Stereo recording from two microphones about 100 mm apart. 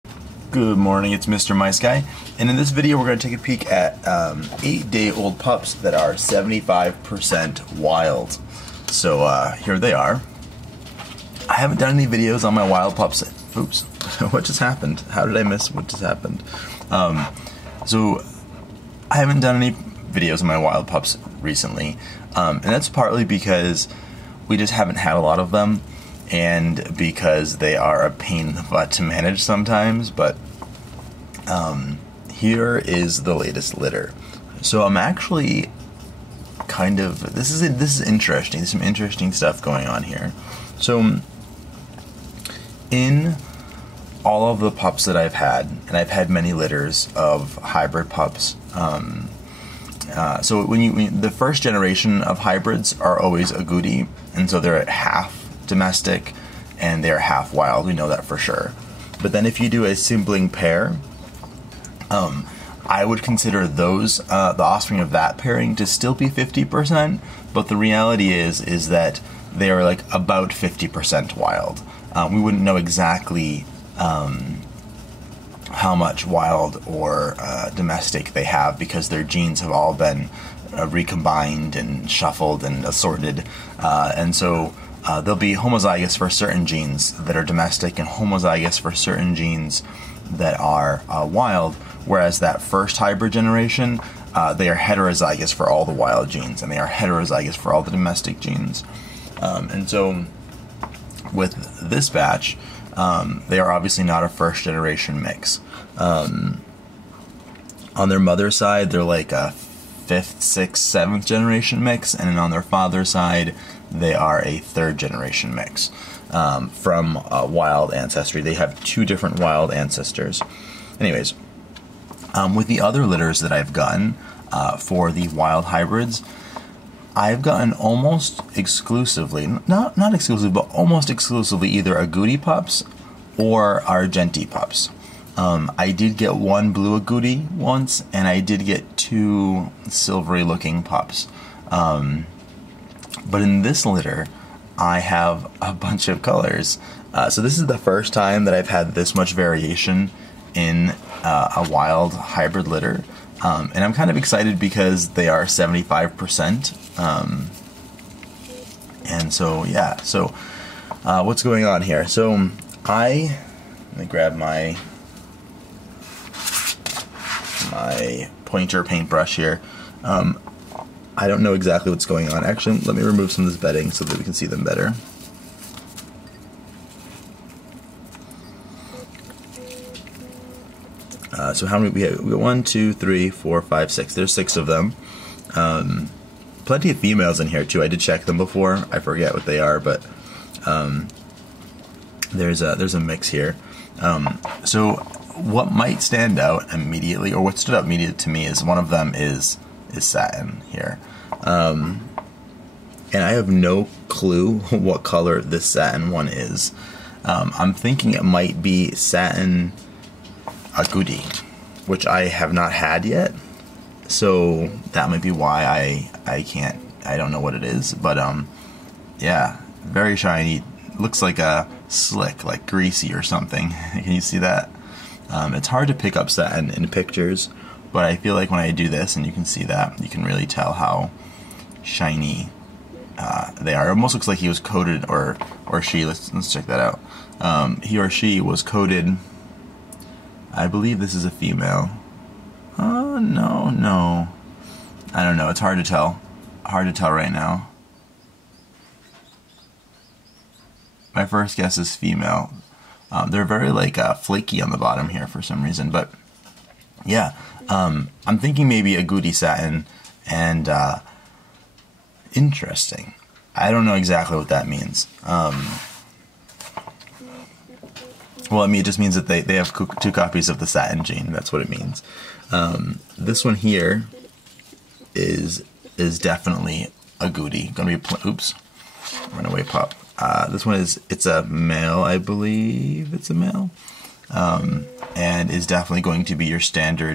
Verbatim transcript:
Good morning, it's Mister Mice Guy, and in this video we're going to take a peek at um, eight-day-old pups that are seventy-five percent wild. So uh, here they are. I haven't done any videos on my wild pups. Oops, what just happened? How did I miss what just happened? Um, so I haven't done any videos on my wild pups recently, um, and that's partly because we just haven't had a lot of them, and because they are a pain in the butt to manage sometimes. But um, here is the latest litter. So I'm actually kind of, this is this is interesting. There's some interesting stuff going on here. So in all of the pups that I've had, and I've had many litters of hybrid pups. Um, uh, so when you when, the first generation of hybrids are always agouti, and so they're at half domestic and they're half wild. We know that for sure. But then if you do a sibling pair, um, I would consider those uh, the offspring of that pairing to still be fifty percent. But the reality is is that they are like about fifty percent wild. Um, we wouldn't know exactly um, how much wild or uh, domestic they have because their genes have all been uh, recombined and shuffled and assorted, uh, and so. Uh, they'll be homozygous for certain genes that are domestic and homozygous for certain genes that are uh, wild, whereas that first hybrid generation, uh, they are heterozygous for all the wild genes, and they are heterozygous for all the domestic genes. Um, and so with this batch, um, they are obviously not a first generation mix. Um, on their mother's side, they're like a fifth, sixth, seventh generation mix, and then on their father's side, they are a third generation mix um, from uh, wild ancestry. They have two different wild ancestors. Anyways, um, with the other litters that I've gotten uh, for the wild hybrids, I've gotten almost exclusively, not not exclusively, but almost exclusively either agouti pups or Argentí pups. Um, I did get one blue agouti once, and I did get two silvery-looking pups. Um, but in this litter, I have a bunch of colors. Uh, so this is the first time that I've had this much variation in uh, a wild hybrid litter. Um, and I'm kind of excited because they are seventy-five percent. Um, and so, yeah, so uh, what's going on here? So I, let me grab my... my pointer paintbrush here. Um, I don't know exactly what's going on. Actually, let me remove some of this bedding so that we can see them better. Uh, so how many we have? We got one, two, three, four, five, six. There's six of them. Um, plenty of females in here too. I did check them before. I forget what they are, but um, there's a there's a mix here. Um, so. What might stand out immediately, or what stood out immediately to me, is one of them is is satin here, um, and I have no clue what color this satin one is. Um, I'm thinking it might be satin agouti, which I have not had yet, so that might be why I I can't I don't know what it is. But um, yeah, very shiny. Looks like a slick, like greasy or something. Can you see that? Um, it's hard to pick up satin in pictures, but I feel like when I do this, and you can see that, you can really tell how shiny uh, they are. It almost looks like he was coated, or or she. Let's let's check that out. Um, he or she was coated. I believe this is a female. Oh no, no. I don't know. It's hard to tell. Hard to tell right now. My first guess is female. Um, they're very like uh, flaky on the bottom here for some reason, but yeah, um, I'm thinking maybe agouti satin, and uh, interesting. I don't know exactly what that means. Um, well, I mean, it just means that they, they have two copies of the satin gene. That's what it means. Um, this one here is is definitely agouti. Gonna be a oops, runaway pup. Uh, this one is, it's a male, I believe it's a male, um, and is definitely going to be your standard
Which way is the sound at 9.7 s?
15° left (ahead or behind).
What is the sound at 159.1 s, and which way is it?
Speech, centre (ahead or behind).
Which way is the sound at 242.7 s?
40° left (ahead or behind).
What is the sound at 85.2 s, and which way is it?
Speech, 5° right (ahead or behind).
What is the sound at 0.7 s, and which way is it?
Speech, centre (ahead or behind).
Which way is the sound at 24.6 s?
5° right (ahead or behind).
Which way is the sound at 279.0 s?
15° right (ahead or behind).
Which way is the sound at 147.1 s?
5° right (ahead or behind).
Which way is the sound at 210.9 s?
10° right (ahead or behind).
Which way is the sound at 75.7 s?
Centre (ahead or behind).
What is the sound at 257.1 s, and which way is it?
Speech, centre (ahead or behind).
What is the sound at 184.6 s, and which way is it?
Speech, 25° right (ahead or behind).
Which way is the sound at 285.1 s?
Centre (ahead or behind).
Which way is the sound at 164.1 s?
15° right (ahead or behind).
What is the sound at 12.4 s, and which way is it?
Speech, centre (ahead or behind).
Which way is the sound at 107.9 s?
5° right (ahead or behind).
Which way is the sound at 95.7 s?
10° left (ahead or behind).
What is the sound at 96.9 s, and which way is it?
Speech, centre (ahead or behind).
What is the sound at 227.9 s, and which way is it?
Speech, 5° left (ahead or behind).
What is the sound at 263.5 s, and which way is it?
Speech, 5° left (ahead or behind).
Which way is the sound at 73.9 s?
Centre (ahead or behind).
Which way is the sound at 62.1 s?
Centre (ahead or behind).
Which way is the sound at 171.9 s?
20° right (ahead or behind).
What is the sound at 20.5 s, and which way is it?
Speech, centre (ahead or behind).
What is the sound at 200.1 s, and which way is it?
Speech, centre (ahead or behind).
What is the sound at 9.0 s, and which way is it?
Speech, 5° left (ahead or behind).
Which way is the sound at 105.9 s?
10° right (ahead or behind).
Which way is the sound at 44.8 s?
5° left (ahead or behind).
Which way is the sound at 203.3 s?
5° right (ahead or behind).